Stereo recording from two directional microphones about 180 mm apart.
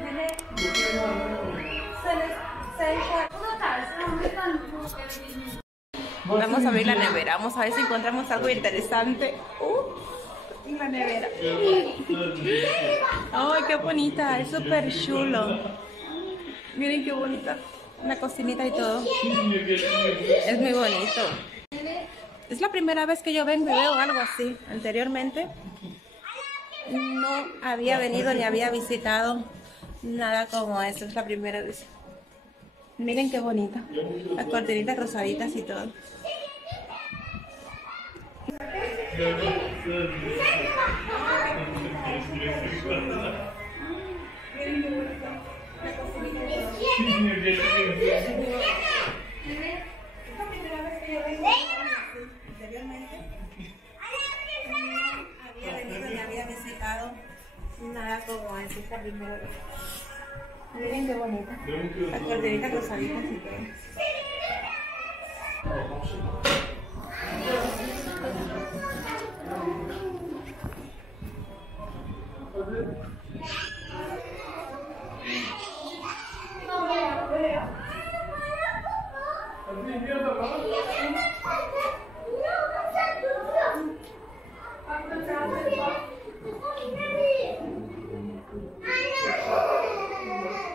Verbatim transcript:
Vamos a abrir la nevera, vamos a ver si encontramos algo interesante. Uh, en la nevera. ¡Ay, qué bonita! Es súper chulo. Miren qué bonita. Una cocinita y todo. Es muy bonito. Es la primera vez que yo vengo y veo algo así. Anteriormente no había venido ni había visitado nada como eso. Es la primera vez. Miren qué bonito. Las cortinitas rosaditas y todo. Había venido y había visitado nada como es esta primera vez. Miren qué bonita. Las corderitas rosaditas y todo.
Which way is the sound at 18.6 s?
5° left (ahead or behind).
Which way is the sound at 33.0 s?
Centre (ahead or behind).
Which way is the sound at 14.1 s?
20° left (ahead or behind).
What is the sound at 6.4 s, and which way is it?
A woman's voice, centre (ahead or behind).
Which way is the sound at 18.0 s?
15° left (ahead or behind).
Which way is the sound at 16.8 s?
10° left (ahead or behind).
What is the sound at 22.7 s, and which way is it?
A woman's voice, centre (ahead or behind).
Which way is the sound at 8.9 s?
15° left (ahead or behind).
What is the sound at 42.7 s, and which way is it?
Music, centre (ahead or behind).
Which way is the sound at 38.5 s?
Centre (ahead or behind).